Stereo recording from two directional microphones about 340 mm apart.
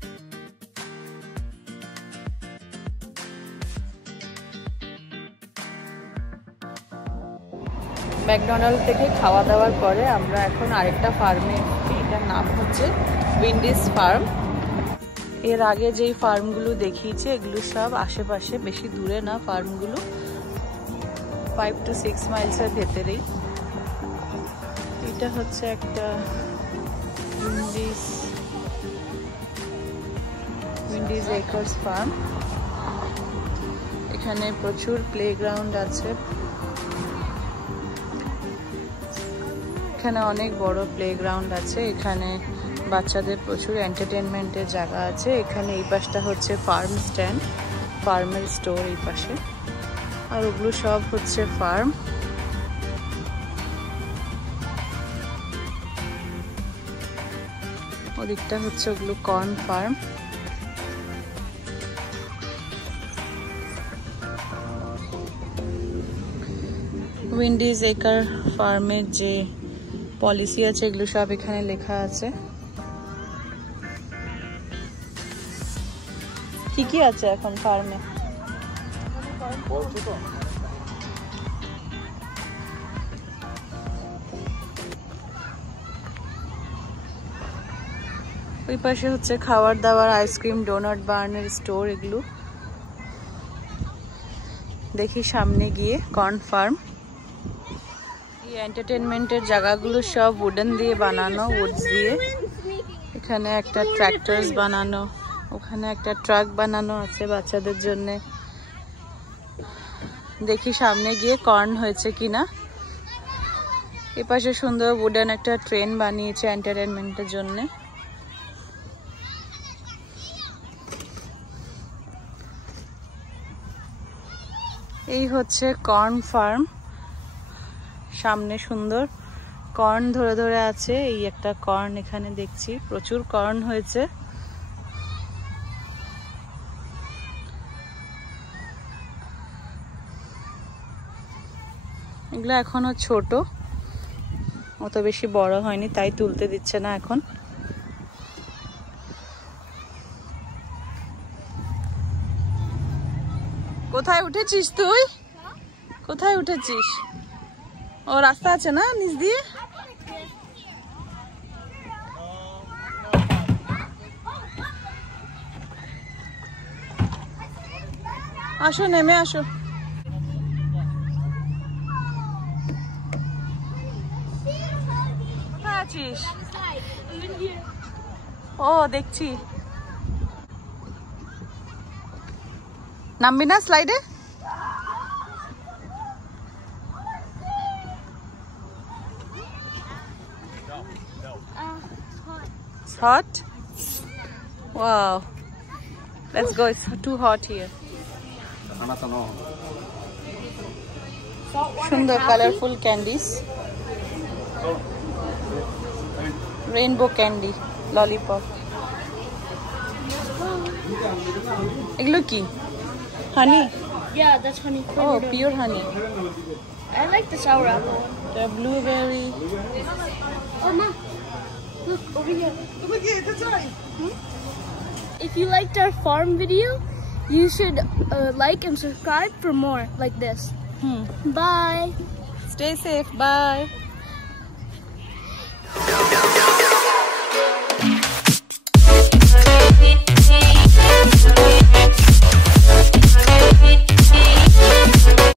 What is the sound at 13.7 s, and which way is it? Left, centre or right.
Speech, centre.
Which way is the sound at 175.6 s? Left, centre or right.
Centre.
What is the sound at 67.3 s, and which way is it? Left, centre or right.
Speech, centre.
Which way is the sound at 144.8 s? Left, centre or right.
Centre.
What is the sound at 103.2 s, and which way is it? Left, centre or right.
Speech, centre.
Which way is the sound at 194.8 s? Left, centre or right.
Centre.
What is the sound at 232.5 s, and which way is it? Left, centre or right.
Speech, centre.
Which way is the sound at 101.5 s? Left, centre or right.
Right.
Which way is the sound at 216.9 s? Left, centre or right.
Right.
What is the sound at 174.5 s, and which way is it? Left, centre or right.
Children playing, left.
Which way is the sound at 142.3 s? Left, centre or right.
Centre.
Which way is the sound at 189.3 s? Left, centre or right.
Centre.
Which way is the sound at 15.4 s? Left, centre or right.
Centre.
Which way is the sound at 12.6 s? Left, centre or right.
Right.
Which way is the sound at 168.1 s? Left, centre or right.
Centre.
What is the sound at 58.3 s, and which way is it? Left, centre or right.
Speech, centre.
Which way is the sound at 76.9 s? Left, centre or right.
Centre.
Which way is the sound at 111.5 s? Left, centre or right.
Centre.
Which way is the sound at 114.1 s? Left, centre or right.
Centre.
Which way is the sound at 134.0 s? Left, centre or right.
Centre.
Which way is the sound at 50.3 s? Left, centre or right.
Centre.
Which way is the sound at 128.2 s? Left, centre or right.
Centre.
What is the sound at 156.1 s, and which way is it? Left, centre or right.
A woman's voice, centre.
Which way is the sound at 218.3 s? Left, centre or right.
Centre.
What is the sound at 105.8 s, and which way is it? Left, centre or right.
Speech, centre.